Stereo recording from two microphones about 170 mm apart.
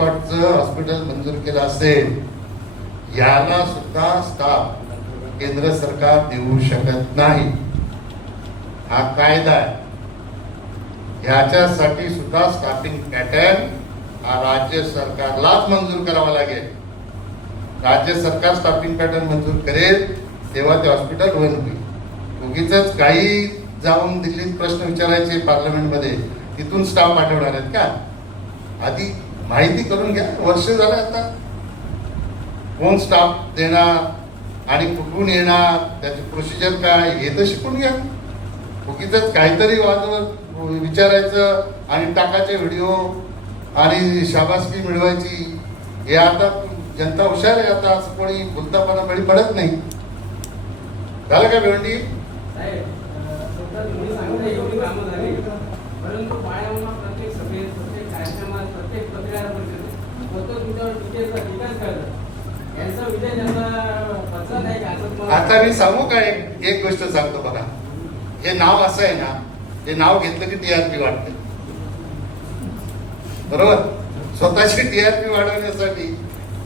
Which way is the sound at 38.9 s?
75° right (ahead or behind).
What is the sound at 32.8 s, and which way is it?
A man's voice, 70° right (ahead or behind).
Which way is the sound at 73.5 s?
75° right (ahead or behind).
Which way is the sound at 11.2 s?
75° right (ahead or behind).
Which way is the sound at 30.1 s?
75° right (ahead or behind).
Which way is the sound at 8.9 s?
75° right (ahead or behind).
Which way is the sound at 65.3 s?
75° right (ahead or behind).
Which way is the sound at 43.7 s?
80° right.